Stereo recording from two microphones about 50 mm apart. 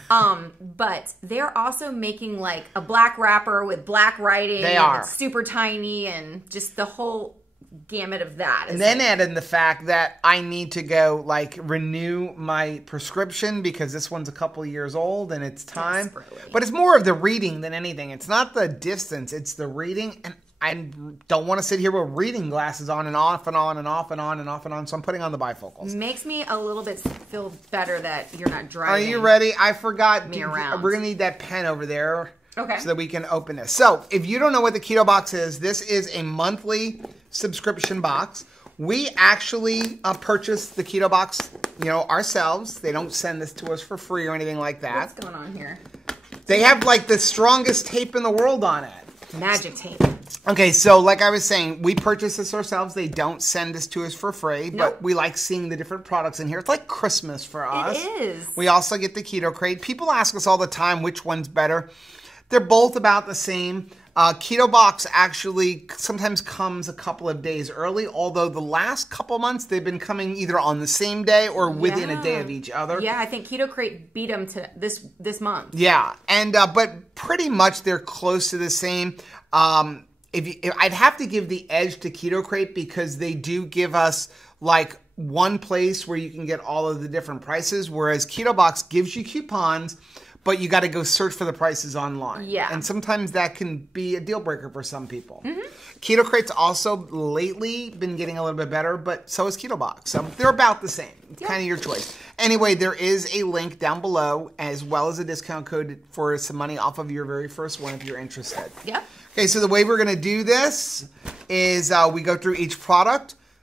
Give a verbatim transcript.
Um, but they're also making like a black wrapper with black writing. They are. It's super tiny and just the whole gamut of that. And then add in the fact that I need to go like renew my prescription because this one's a couple years old and it's time. Desperately. But it's more of the reading than anything. It's not the distance, it's the reading. And I don't want to sit here with reading glasses on and off and on and off and on and off and on. So I'm putting on the bifocals. Makes me a little bit feel better that you're not driving. Are you ready? I forgot. Me around. We're going to need that pen over there. Okay. So that we can open this. So if you don't know what the Keto Box is, this is a monthly subscription box. We actually uh, purchased the Keto Box, you know, ourselves. They don't send this to us for free or anything like that. What's going on here? They have like the strongest tape in the world on it. Magic tape. Okay, so like I was saying, we purchased this ourselves. They don't send this to us for free, nope. But we like seeing the different products in here. It's like Christmas for us. It is. We also get the Keto Crate. People ask us all the time which one's better. They're both about the same. Uh, Keto Box actually sometimes comes a couple of days early, although the last couple months they've been coming either on the same day or within yeah. a day of each other. Yeah, I think Keto Crate beat them to this this month. Yeah, and uh, but pretty much they're close to the same. Um, if, you, if I'd have to give the edge to Keto Crate because they do give us like one place where you can get all of the different prices, whereas Keto Box gives you coupons. But you got to go search for the prices online. Yeah. And sometimes that can be a deal breaker for some people. Mm-hmm. Keto Crate's also lately been getting a little bit better, but so is Keto Box. So they're about the same. It's yeah. kind of your choice. Anyway, there is a link down below as well as a discount code for some money off of your very first one if you're interested. Yep. Okay, so the way we're going to do this is uh, we go through each product.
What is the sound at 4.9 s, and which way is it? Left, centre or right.
A woman's voice, right.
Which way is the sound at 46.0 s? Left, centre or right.
Centre.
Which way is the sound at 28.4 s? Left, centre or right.
Centre.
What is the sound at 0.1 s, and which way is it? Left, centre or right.
A woman's voice, right.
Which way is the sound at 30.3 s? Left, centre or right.
Right.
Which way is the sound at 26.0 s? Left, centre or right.
Right.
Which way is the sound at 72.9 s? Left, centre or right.
Right.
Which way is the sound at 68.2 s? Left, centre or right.
Centre.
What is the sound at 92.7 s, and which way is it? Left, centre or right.
Speech, centre.